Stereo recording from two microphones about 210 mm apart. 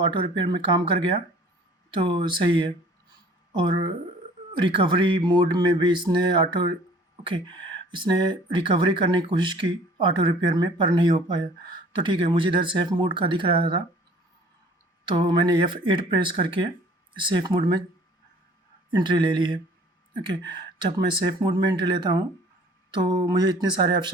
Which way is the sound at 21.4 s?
20° right (ahead or behind).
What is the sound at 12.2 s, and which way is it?
Speech, 25° right (ahead or behind).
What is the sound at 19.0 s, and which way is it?
Speech, 20° right (ahead or behind).